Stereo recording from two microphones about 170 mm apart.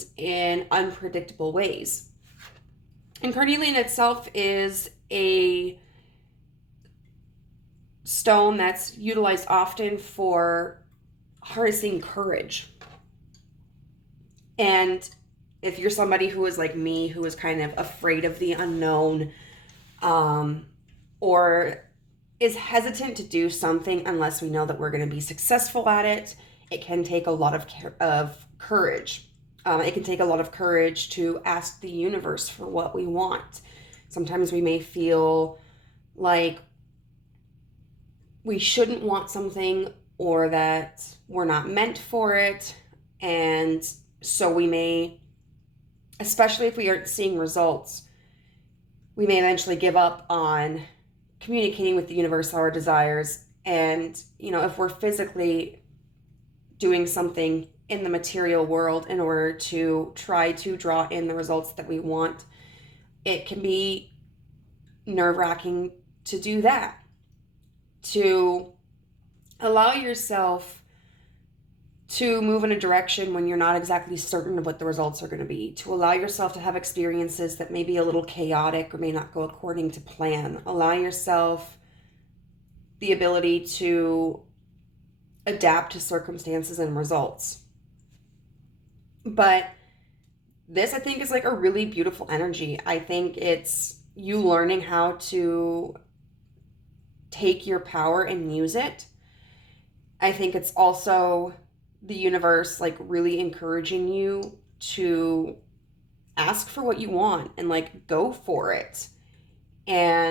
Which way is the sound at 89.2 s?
30° right (ahead or behind).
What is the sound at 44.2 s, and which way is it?
A woman's voice, 35° right (ahead or behind).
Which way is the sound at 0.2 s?
40° right (ahead or behind).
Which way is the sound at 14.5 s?
30° right (ahead or behind).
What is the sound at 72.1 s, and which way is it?
Speech, 35° right (ahead or behind).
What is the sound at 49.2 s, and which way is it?
A woman's voice, 40° right (ahead or behind).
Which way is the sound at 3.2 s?
35° right (ahead or behind).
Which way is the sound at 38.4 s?
30° right (ahead or behind).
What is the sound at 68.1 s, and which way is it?
Speech, 35° right (ahead or behind).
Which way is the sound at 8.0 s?
40° right (ahead or behind).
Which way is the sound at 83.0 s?
35° right (ahead or behind).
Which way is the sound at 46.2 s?
35° right (ahead or behind).